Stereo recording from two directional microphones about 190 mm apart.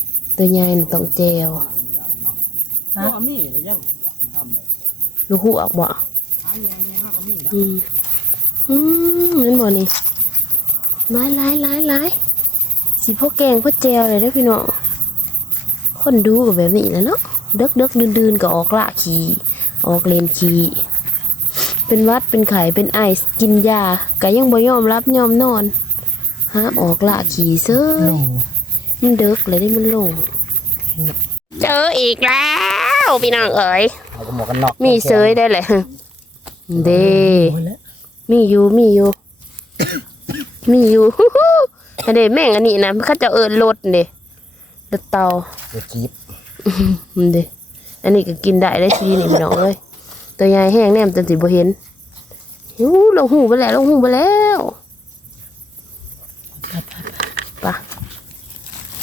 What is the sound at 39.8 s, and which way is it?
Cough, 55° right (ahead or behind).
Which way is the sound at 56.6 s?
45° right (ahead or behind).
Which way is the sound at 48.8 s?
35° right (ahead or behind).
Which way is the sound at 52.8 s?
5° left (ahead or behind).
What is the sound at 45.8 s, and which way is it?
Speech, 20° right (ahead or behind).